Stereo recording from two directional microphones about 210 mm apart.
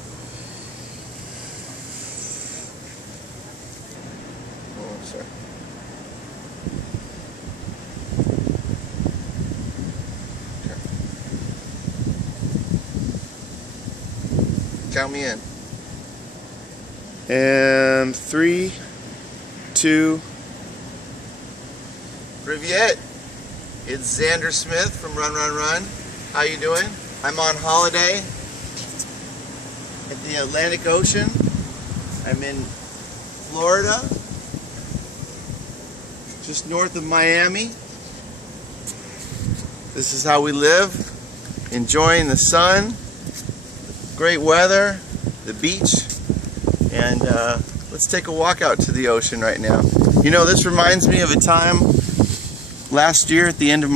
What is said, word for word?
Oh, sir. Okay. Count me in. And three, two. Privyet. It's Xander Smith from Run Run Run. How you doing? I'm on holiday at the Atlantic Ocean. I'm in Florida, just north of Miami. This is how we live, enjoying the sun, great weather, the beach, and uh, let's take a walk out to the ocean right now. You know, this reminds me of a time last year at the end of my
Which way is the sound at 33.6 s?
15° left (ahead or behind).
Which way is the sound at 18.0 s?
5° right (ahead or behind).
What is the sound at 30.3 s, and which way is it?
Speech, 40° left (ahead or behind).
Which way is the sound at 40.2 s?
10° right (ahead or behind).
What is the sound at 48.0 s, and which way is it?
Speech, 5° right (ahead or behind).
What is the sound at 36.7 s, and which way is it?
Speech, 40° right (ahead or behind).